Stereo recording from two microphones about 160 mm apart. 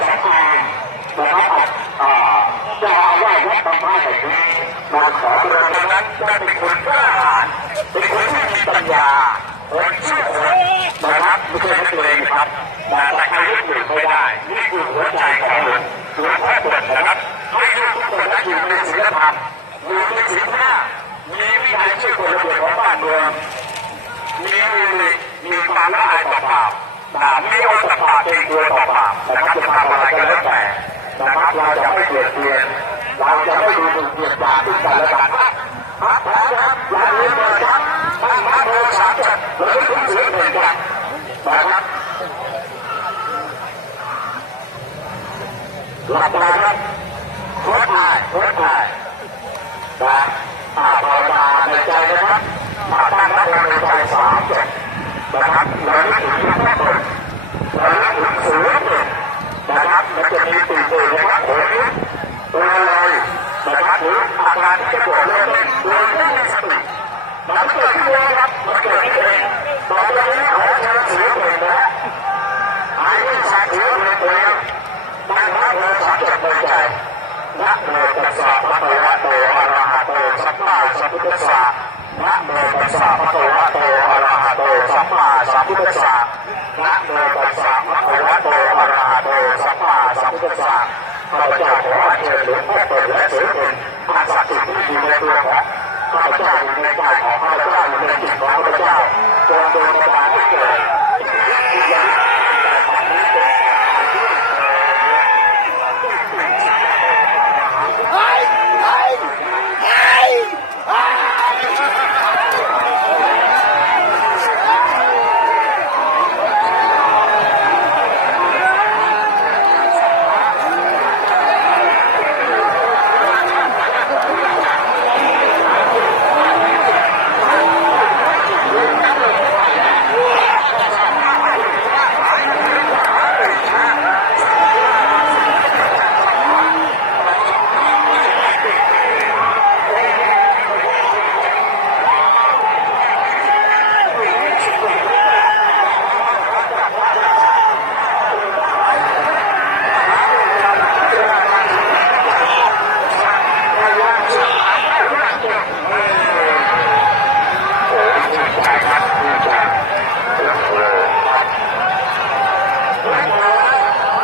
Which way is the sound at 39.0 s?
25° right (ahead or behind).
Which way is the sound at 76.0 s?
25° right (ahead or behind).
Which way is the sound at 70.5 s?
25° right (ahead or behind).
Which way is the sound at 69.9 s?
35° right (ahead or behind).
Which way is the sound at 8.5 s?
25° right (ahead or behind).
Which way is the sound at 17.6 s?
15° right (ahead or behind).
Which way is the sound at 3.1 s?
30° left (ahead or behind).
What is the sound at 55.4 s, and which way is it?
Speech, 20° right (ahead or behind).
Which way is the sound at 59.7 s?
20° right (ahead or behind).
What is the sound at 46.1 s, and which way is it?
Speech, 25° right (ahead or behind).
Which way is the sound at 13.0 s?
15° right (ahead or behind).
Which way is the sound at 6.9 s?
20° right (ahead or behind).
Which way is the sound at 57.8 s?
15° right (ahead or behind).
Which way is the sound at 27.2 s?
10° right (ahead or behind).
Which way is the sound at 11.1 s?
25° right (ahead or behind).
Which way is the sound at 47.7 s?
20° right (ahead or behind).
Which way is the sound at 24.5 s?
25° right (ahead or behind).